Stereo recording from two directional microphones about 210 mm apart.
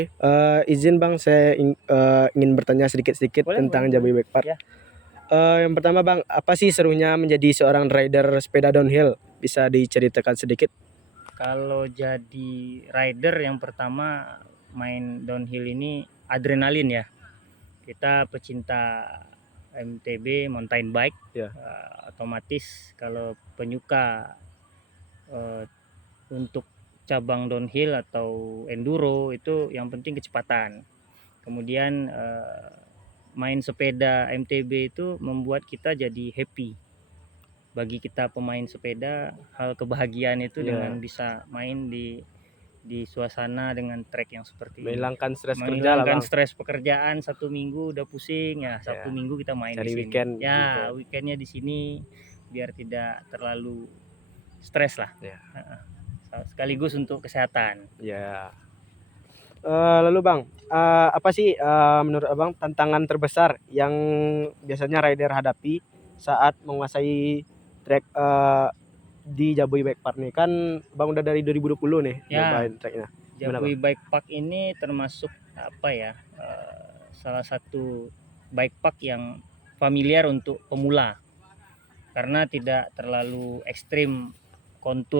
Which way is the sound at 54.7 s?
55° right (ahead or behind).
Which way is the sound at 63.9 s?
Centre (ahead or behind).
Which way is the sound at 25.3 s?
50° right (ahead or behind).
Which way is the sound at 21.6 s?
50° right (ahead or behind).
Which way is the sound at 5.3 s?
55° right (ahead or behind).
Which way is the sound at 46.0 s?
50° right (ahead or behind).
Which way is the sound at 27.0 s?
50° right (ahead or behind).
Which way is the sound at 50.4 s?
50° right (ahead or behind).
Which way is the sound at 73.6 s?
50° right (ahead or behind).